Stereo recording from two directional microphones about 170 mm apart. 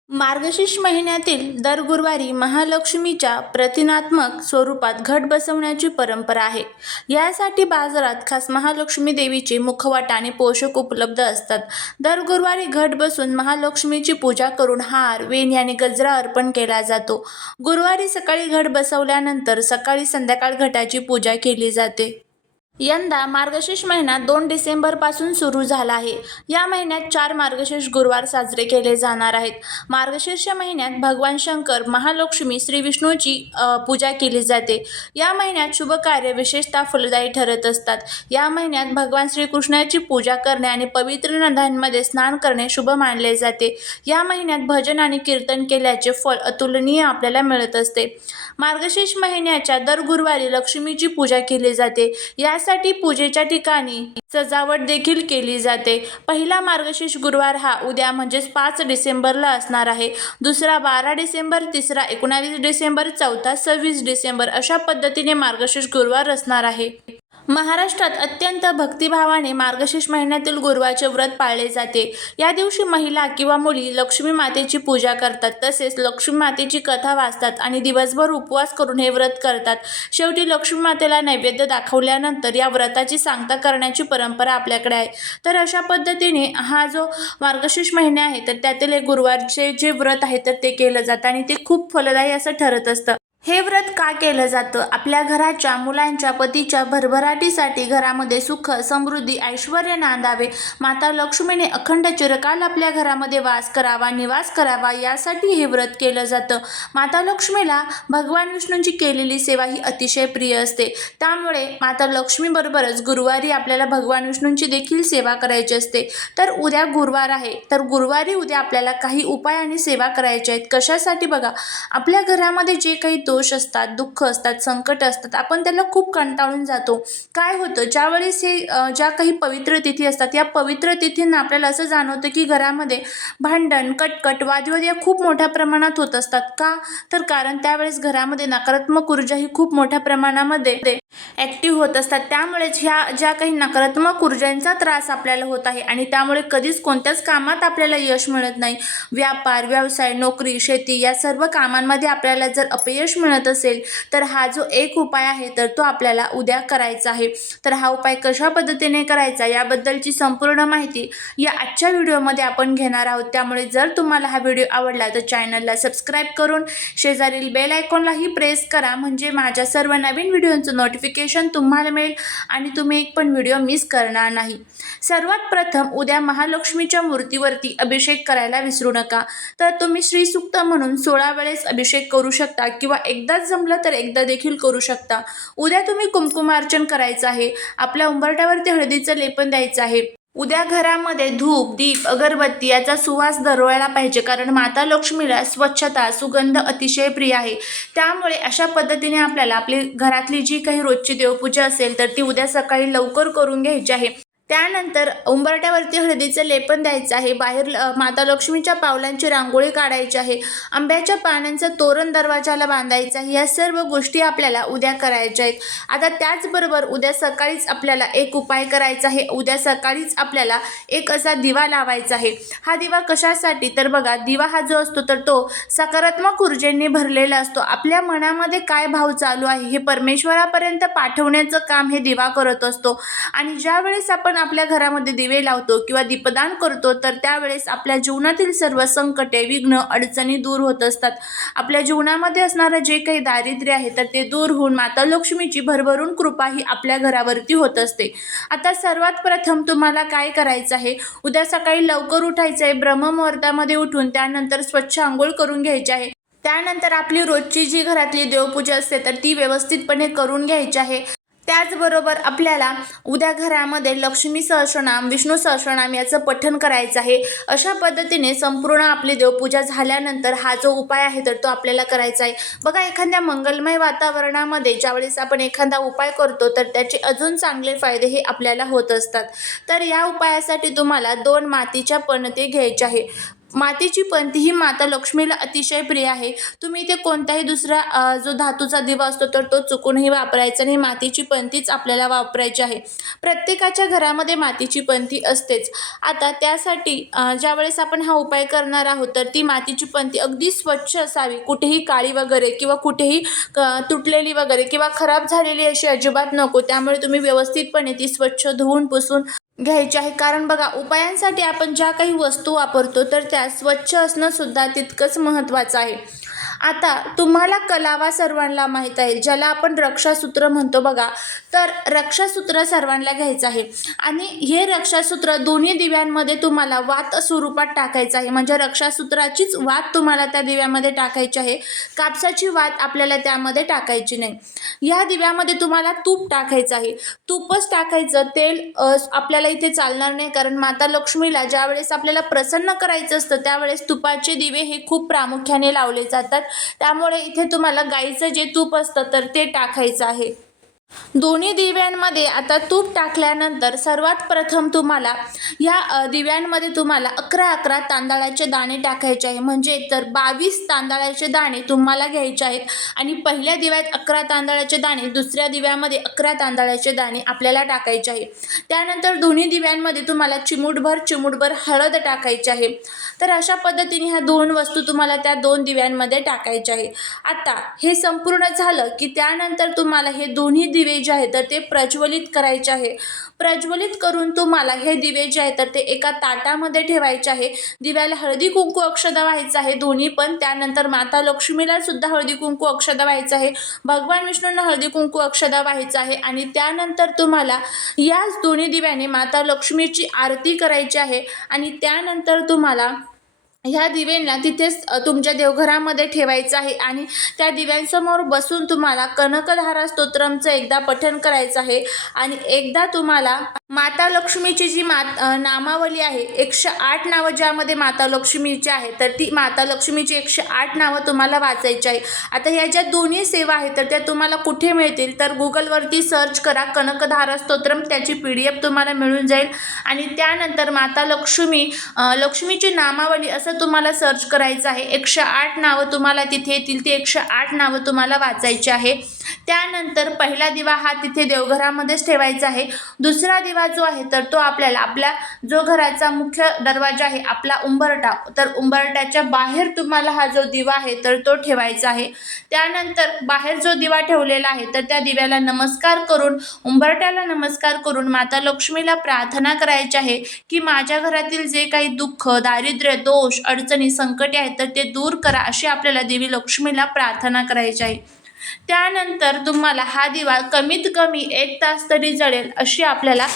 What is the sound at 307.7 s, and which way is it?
A woman's voice, 25° left (ahead or behind).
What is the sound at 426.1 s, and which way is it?
A woman's voice, 20° left (ahead or behind).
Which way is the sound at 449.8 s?
15° left (ahead or behind).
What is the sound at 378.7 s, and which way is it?
A woman's voice, 20° left (ahead or behind).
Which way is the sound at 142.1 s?
10° left (ahead or behind).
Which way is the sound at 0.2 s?
25° left (ahead or behind).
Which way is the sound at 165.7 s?
15° left (ahead or behind).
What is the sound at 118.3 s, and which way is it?
A woman's voice, 20° left (ahead or behind).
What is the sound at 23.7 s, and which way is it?
A woman's voice, 25° left (ahead or behind).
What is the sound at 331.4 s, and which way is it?
A woman's voice, 25° left (ahead or behind).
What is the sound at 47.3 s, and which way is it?
A woman's voice, 20° left (ahead or behind).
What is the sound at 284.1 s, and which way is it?
A woman's voice, 20° left (ahead or behind).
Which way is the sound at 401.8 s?
35° left (ahead or behind).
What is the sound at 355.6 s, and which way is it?
A woman's voice, 25° left (ahead or behind).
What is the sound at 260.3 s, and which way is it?
A woman's voice, 20° left (ahead or behind).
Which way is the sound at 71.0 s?
20° left (ahead or behind).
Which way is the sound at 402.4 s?
25° left (ahead or behind).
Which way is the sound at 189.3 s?
20° left (ahead or behind).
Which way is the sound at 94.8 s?
15° left (ahead or behind).